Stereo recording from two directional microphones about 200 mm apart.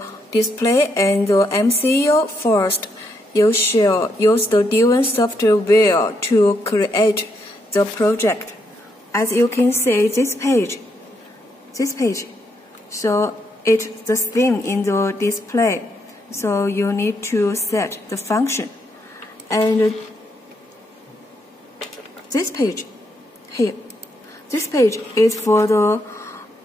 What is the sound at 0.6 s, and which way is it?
A woman's voice, 15° left (ahead or behind).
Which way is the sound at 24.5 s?
15° left (ahead or behind).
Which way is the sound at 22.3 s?
15° left (ahead or behind).